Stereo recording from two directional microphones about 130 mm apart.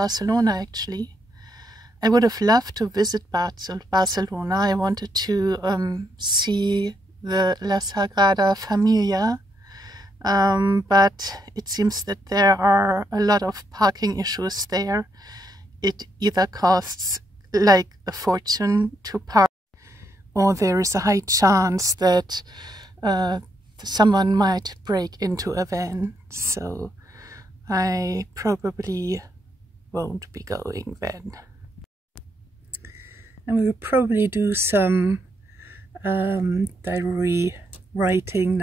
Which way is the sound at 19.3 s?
25° right (ahead or behind).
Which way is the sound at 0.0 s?
30° right (ahead or behind).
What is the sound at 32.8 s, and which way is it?
Speech, 20° right (ahead or behind).